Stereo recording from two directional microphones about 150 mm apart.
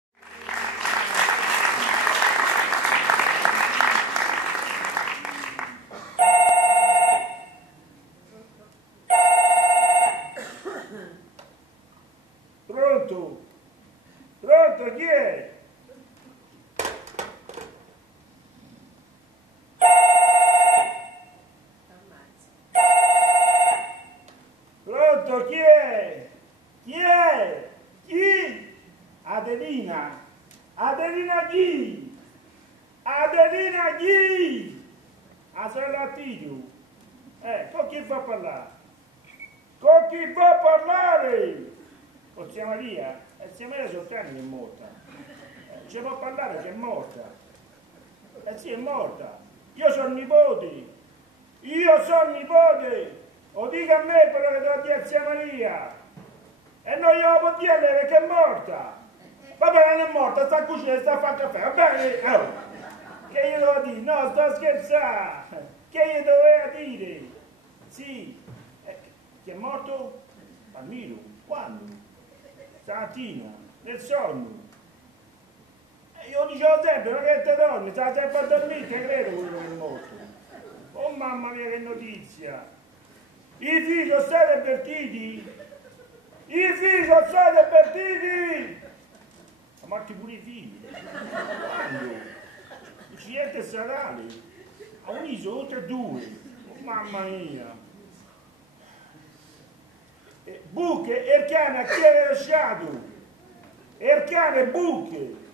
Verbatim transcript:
Pronto? Pronto, chi è? Pronto, chi è? Chi è? Chi? Adelina. Adelina chi? Adelina chi? A Salatillo. Eh, con chi fa parlare? Con chi fa parlare? Con zia Maria? E zia Maria Soltani è morta. Eh, ci può parlare che è morta. Eh sì, è morta. Io sono nipote. Io sono nipote. O dica a me quello che devo dire a zia Maria. E non glielo può dire a lei perché è morta. Va bene, non è morta, sta a cucina e sta a fare caffè. Va bene? Oh. Che gli devo dire? No, sto scherzando. Che gli doveva dire? Sì. Eh, che è morto? Palmiro. Quando? Stamattina. Nel sonno. Eh, io dicevo sempre, ma che te dormi? Stai sempre a dormire, che credo quello che è morto. Oh mamma mia, che notizia. I figli sono stati avvertiti? I figli sono stati avvertiti? Ma morti pure i figli. Quando? Incidente stradale. A un'isola, oltre a due. Oh, mamma mia. Buche, Ercane, a chi aveva lasciato? Ercane, buche.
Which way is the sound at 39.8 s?
50° right (ahead or behind).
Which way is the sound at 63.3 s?
50° right (ahead or behind).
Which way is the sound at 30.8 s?
50° right (ahead or behind).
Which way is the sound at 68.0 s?
50° right (ahead or behind).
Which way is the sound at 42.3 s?
50° right (ahead or behind).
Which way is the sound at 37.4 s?
45° right (ahead or behind).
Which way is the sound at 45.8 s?
50° right (ahead or behind).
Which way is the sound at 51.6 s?
50° right (ahead or behind).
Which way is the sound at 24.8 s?
50° right (ahead or behind).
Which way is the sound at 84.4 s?
50° right (ahead or behind).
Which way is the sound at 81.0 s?
50° right (ahead or behind).